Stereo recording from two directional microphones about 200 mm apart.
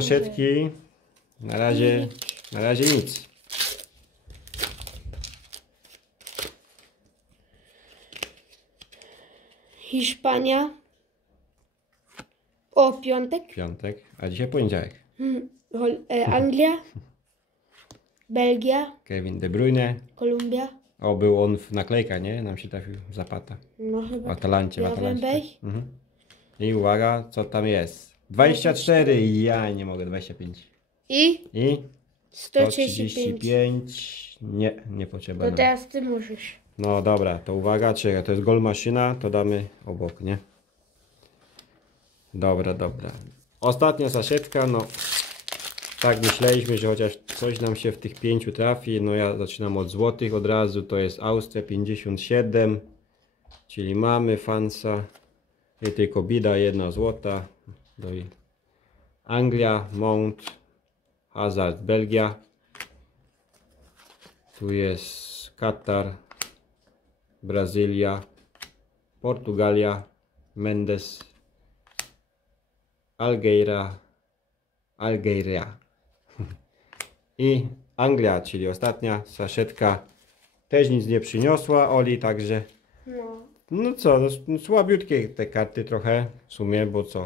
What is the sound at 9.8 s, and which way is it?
A woman's voice, 35° right (ahead or behind).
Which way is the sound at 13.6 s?
40° left (ahead or behind).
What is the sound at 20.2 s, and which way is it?
A woman's voice, 35° right (ahead or behind).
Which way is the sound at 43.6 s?
35° left (ahead or behind).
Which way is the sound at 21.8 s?
45° left (ahead or behind).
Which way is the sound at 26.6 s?
45° left (ahead or behind).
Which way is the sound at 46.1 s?
45° left (ahead or behind).